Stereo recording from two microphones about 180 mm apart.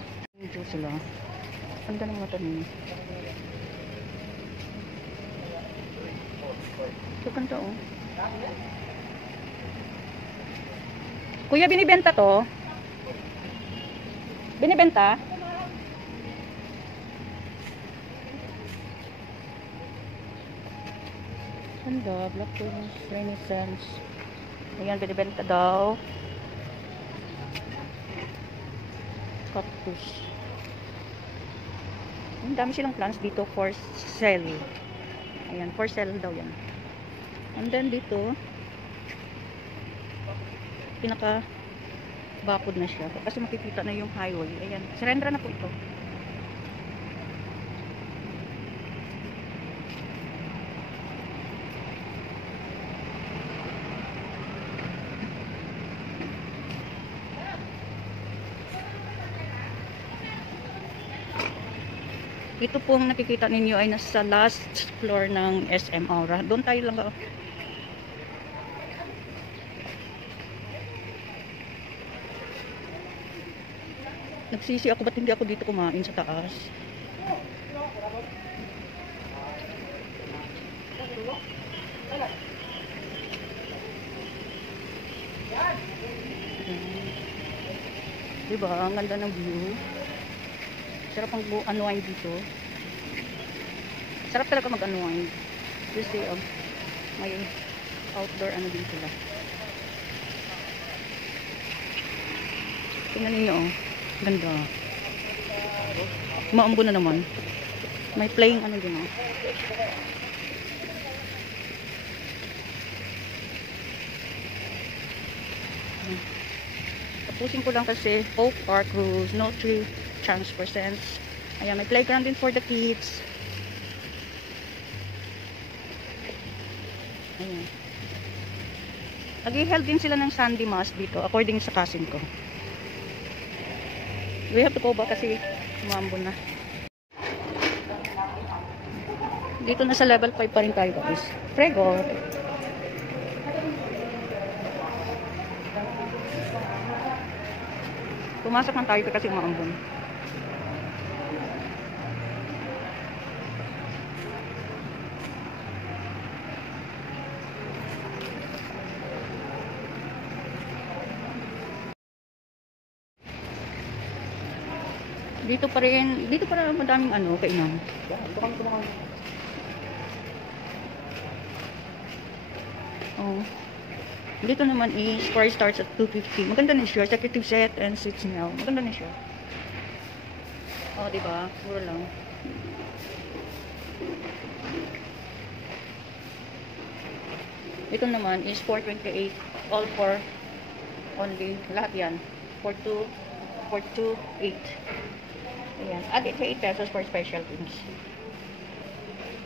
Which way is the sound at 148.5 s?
10° left (ahead or behind).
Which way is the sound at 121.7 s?
90° left.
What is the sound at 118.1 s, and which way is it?
Speech, 90° left.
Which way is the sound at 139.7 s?
35° left (ahead or behind).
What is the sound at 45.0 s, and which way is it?
Speech, 5° left (ahead or behind).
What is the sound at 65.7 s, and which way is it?
Speech, 55° left (ahead or behind).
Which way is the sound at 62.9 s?
55° left (ahead or behind).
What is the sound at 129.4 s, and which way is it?
Speech, 10° left (ahead or behind).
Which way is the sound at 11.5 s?
5° right (ahead or behind).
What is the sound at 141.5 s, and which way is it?
Speech, 10° left (ahead or behind).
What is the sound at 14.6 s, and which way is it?
Speech, 25° right (ahead or behind).